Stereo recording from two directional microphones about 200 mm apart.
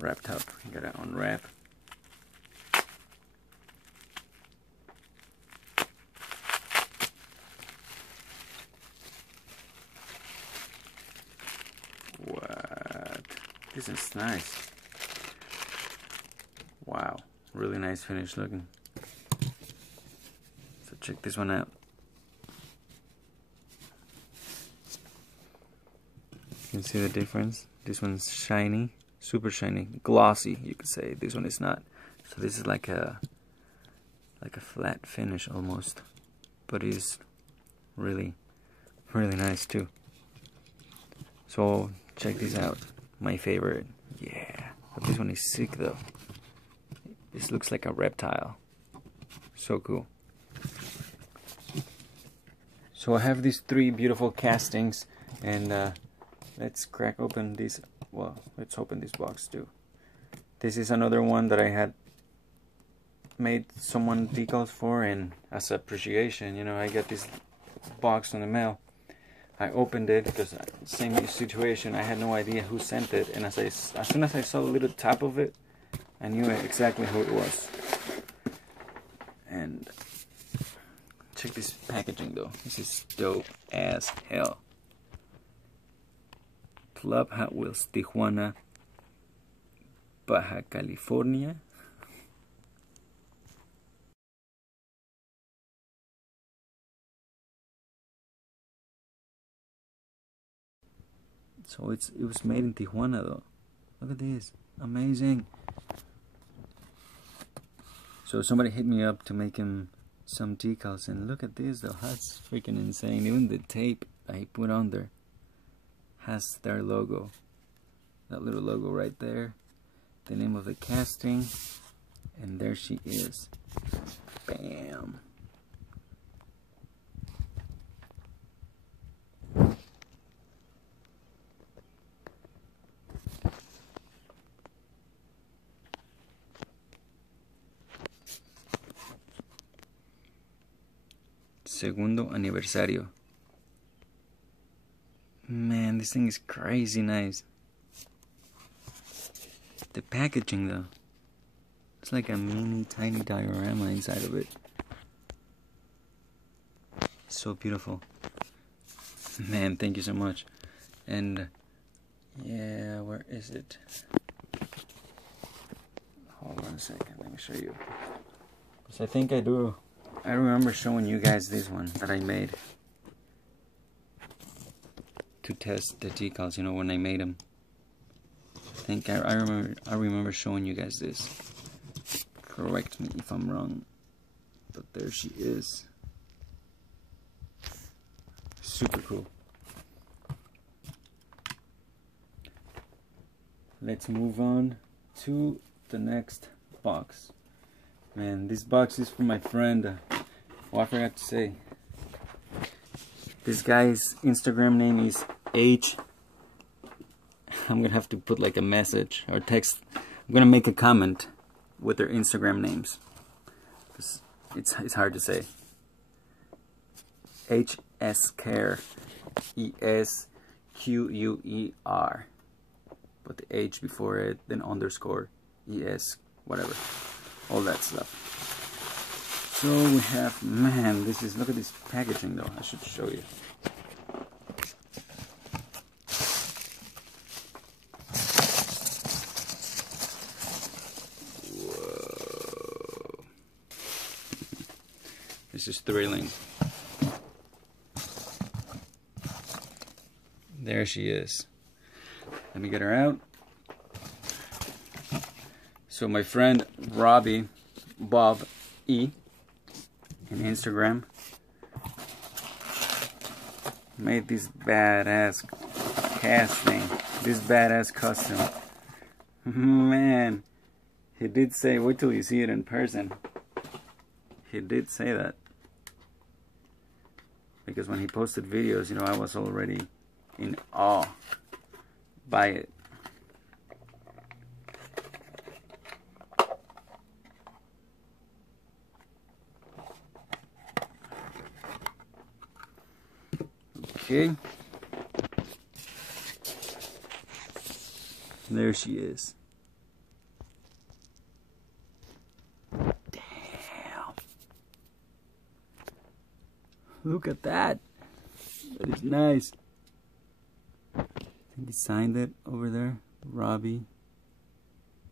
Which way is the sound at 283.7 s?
5° right (ahead or behind).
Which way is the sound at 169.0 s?
Centre (ahead or behind).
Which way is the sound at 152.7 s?
15° right (ahead or behind).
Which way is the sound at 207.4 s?
30° left (ahead or behind).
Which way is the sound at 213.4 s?
15° left (ahead or behind).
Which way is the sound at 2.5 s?
5° right (ahead or behind).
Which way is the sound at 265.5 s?
20° right (ahead or behind).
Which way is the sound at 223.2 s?
15° left (ahead or behind).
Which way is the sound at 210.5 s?
30° left (ahead or behind).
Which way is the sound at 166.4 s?
5° right (ahead or behind).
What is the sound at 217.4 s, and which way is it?
Speech, 10° left (ahead or behind).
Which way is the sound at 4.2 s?
5° right (ahead or behind).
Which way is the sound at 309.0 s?
10° right (ahead or behind).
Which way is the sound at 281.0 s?
25° right (ahead or behind).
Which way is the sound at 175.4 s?
5° right (ahead or behind).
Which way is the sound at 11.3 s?
5° left (ahead or behind).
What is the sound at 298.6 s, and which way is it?
Speech, 5° right (ahead or behind).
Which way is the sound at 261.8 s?
20° right (ahead or behind).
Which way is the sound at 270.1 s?
5° right (ahead or behind).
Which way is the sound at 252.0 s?
5° right (ahead or behind).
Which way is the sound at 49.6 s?
5° left (ahead or behind).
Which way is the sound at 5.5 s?
Centre (ahead or behind).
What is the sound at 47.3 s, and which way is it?
Speech, 5° left (ahead or behind).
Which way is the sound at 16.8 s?
Centre (ahead or behind).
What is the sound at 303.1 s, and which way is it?
Whispering, 5° right (ahead or behind).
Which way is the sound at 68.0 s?
5° left (ahead or behind).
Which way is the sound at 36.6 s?
Centre (ahead or behind).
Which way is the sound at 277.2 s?
10° right (ahead or behind).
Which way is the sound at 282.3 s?
5° right (ahead or behind).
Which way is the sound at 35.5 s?
10° left (ahead or behind).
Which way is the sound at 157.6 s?
5° left (ahead or behind).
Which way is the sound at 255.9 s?
Centre (ahead or behind).